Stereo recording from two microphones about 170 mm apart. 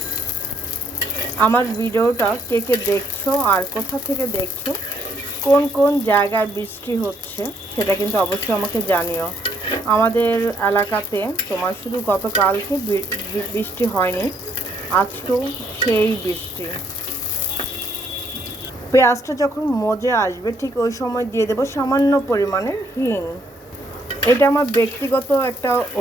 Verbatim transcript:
আমার ভিডিওটা কে কে দেখছো আর কোথা থেকে দেখছো, কোন কোন জায়গায় বৃষ্টি হচ্ছে সেটা কিন্তু অবশ্যই আমাকে জানিও। আমাদের এলাকাতে তোমার শুধু গতকালকে বৃষ্টি হয়নি, আজকেও সেই বৃষ্টি। পেঁয়াজটা যখন মজে আসবে ঠিক ওই সময় দিয়ে দেবো সামান্য পরিমাণের হিং। এটা আমার ব্যক্তিগত একটা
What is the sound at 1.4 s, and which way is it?
Stir, 10° left (ahead or behind).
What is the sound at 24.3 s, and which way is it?
Speech, 15° left (ahead or behind).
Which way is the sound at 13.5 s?
15° left (ahead or behind).